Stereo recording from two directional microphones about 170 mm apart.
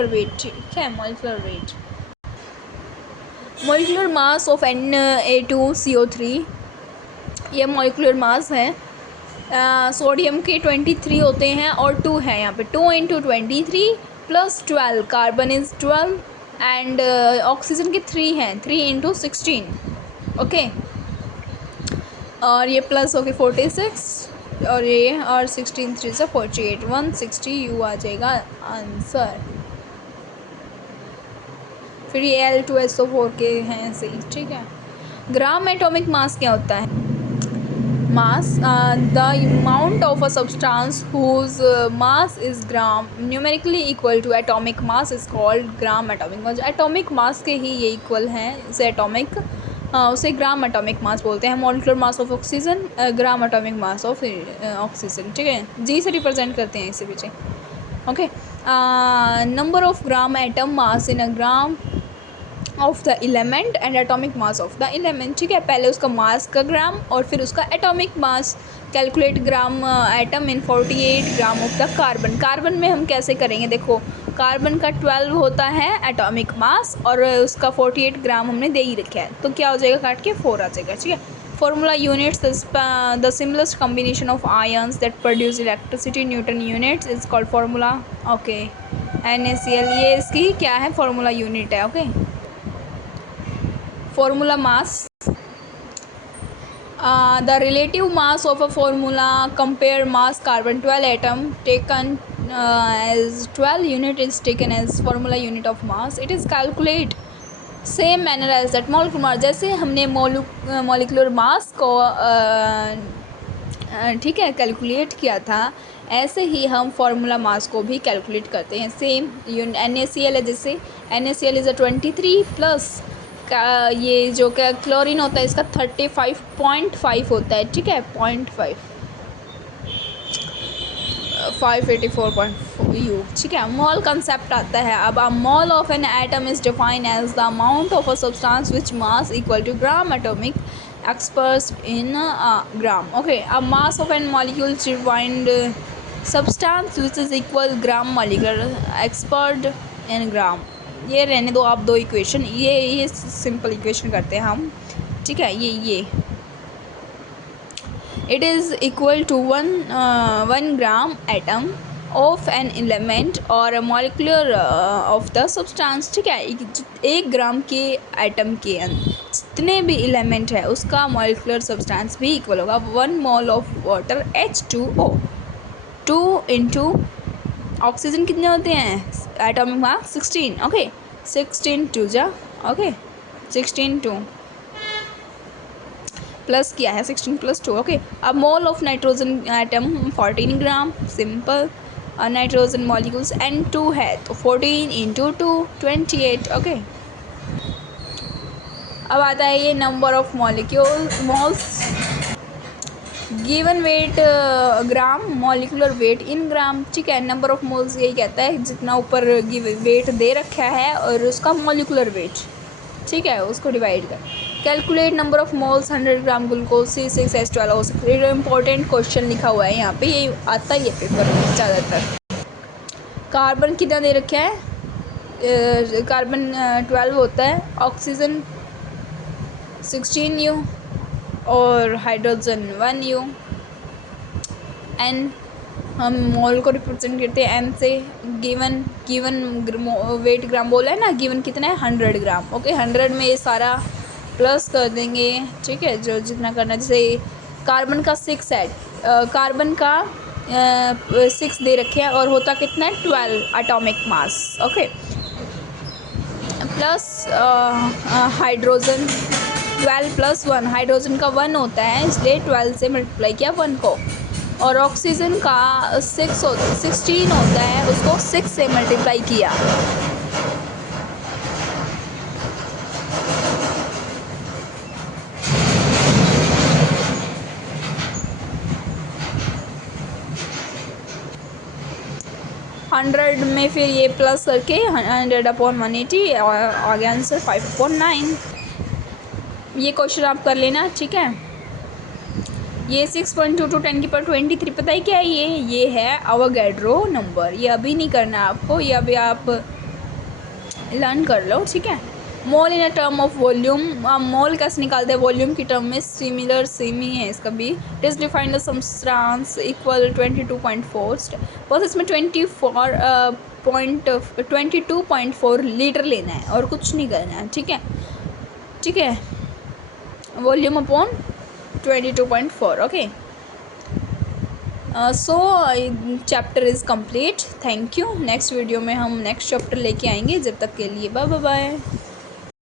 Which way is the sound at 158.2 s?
35° left (ahead or behind).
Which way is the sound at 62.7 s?
30° left (ahead or behind).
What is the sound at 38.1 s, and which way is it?
Speech, 30° left (ahead or behind).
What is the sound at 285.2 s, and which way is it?
A woman's voice, 30° left (ahead or behind).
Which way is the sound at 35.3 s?
30° left (ahead or behind).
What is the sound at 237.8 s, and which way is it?
A woman's voice, 30° left (ahead or behind).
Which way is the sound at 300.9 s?
40° left (ahead or behind).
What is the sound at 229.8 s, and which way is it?
Speech, 30° left (ahead or behind).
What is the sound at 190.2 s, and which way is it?
A woman's voice, 40° left (ahead or behind).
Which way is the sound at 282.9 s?
30° left (ahead or behind).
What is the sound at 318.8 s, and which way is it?
A woman's voice, 35° left (ahead or behind).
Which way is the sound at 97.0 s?
35° left (ahead or behind).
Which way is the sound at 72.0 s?
40° left (ahead or behind).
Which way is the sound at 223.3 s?
25° left (ahead or behind).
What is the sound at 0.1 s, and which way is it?
A woman's voice, 30° left (ahead or behind).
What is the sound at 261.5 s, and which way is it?
A woman's voice, 35° left (ahead or behind).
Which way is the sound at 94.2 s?
30° left (ahead or behind).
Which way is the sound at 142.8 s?
35° left (ahead or behind).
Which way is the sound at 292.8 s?
30° left (ahead or behind).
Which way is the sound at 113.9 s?
35° left (ahead or behind).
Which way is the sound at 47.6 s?
30° left (ahead or behind).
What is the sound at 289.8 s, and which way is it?
A woman's voice, 30° left (ahead or behind).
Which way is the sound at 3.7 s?
25° left (ahead or behind).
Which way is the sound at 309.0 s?
35° left (ahead or behind).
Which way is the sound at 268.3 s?
45° left (ahead or behind).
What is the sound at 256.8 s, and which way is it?
Speech, 35° left (ahead or behind).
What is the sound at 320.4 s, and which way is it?
A woman's voice, 35° left (ahead or behind).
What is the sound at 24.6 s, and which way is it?
Speech, 30° left (ahead or behind).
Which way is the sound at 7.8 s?
30° left (ahead or behind).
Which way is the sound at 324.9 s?
35° left (ahead or behind).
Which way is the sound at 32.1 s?
35° left (ahead or behind).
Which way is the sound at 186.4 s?
40° left (ahead or behind).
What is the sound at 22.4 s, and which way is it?
A woman's voice, 30° left (ahead or behind).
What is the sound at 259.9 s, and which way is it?
Speech, 35° left (ahead or behind).